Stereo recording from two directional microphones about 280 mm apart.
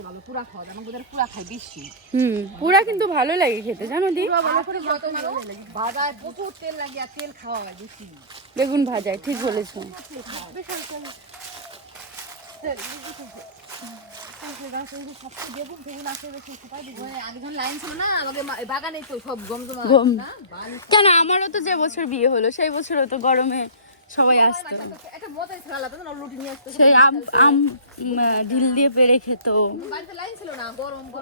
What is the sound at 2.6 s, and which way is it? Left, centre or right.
Speech, centre.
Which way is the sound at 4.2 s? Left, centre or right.
Right.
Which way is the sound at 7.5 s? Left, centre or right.
Right.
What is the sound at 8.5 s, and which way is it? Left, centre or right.
Speech, centre.